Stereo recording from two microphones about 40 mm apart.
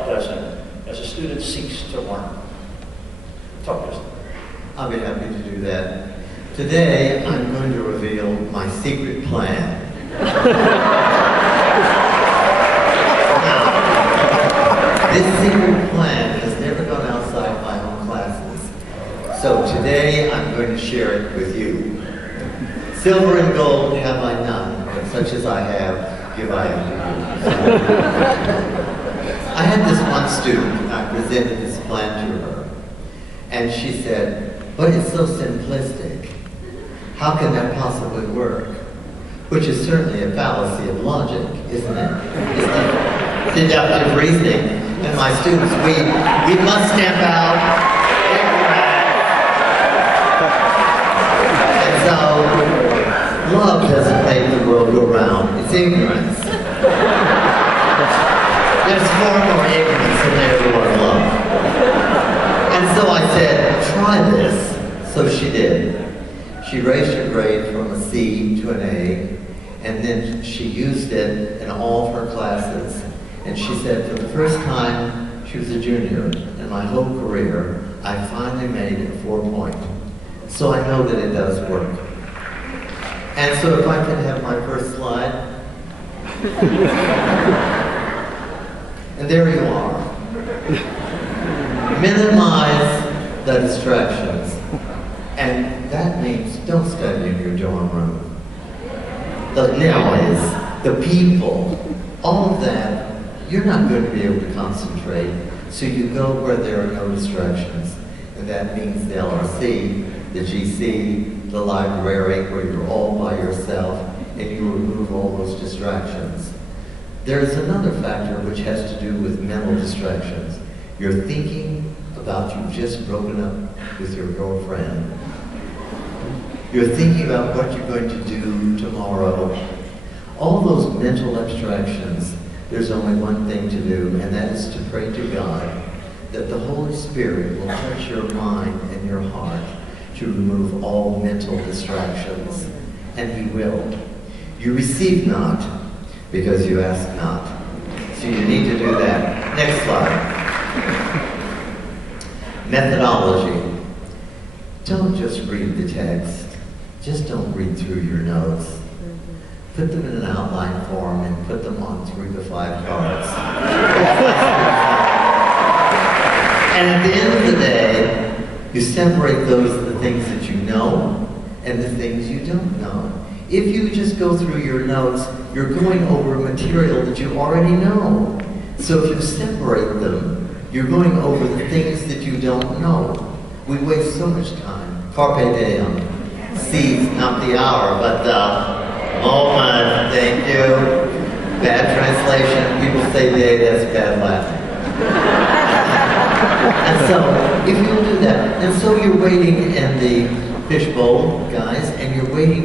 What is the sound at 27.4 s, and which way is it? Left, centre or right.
Speech, centre.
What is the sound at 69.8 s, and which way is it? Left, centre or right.
A man's voice, centre.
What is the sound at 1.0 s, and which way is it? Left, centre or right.
A man's voice, centre.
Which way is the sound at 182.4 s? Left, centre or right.
Centre.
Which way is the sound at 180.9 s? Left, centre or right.
Centre.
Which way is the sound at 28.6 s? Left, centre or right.
Centre.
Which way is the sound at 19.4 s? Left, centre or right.
Centre.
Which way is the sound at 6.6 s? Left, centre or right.
Centre.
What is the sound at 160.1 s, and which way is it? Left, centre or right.
A man's voice, centre.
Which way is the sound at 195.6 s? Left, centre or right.
Centre.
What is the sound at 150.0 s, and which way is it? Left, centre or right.
A man's voice, left.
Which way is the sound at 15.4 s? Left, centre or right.
Centre.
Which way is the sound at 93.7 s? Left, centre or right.
Centre.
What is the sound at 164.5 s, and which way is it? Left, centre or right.
Run, centre.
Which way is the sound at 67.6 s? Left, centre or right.
Centre.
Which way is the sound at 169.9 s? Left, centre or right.
Centre.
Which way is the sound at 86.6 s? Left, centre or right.
Centre.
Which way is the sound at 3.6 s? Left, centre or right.
Centre.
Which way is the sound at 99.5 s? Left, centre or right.
Centre.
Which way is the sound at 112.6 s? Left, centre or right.
Centre.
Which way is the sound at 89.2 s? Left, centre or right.
Centre.